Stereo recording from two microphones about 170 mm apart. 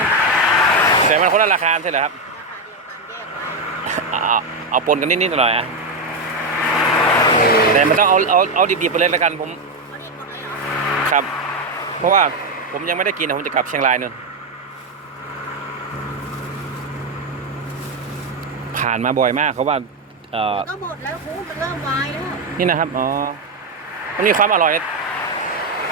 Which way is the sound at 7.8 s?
50° right (ahead or behind).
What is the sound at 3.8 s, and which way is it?
Speech, 45° right (ahead or behind).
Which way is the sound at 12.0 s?
50° right (ahead or behind).